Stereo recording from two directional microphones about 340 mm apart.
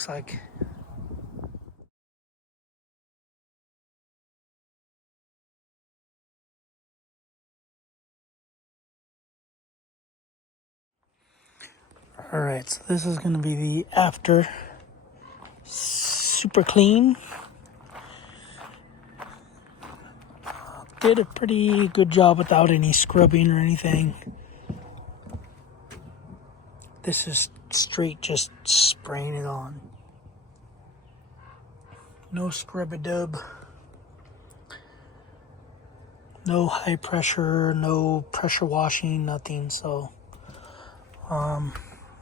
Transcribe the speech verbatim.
like all right, so this is going to be the after. Super clean. Did a pretty good job without any scrubbing or anything. This is straight just spraying it on. No scrub-a-dub. No high pressure, no pressure washing, nothing. So, um,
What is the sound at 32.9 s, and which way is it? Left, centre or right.
Speech, centre.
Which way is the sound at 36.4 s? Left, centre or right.
Centre.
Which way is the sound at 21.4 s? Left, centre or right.
Left.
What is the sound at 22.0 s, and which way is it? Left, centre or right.
Speech, centre.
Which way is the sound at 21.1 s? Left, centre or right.
Centre.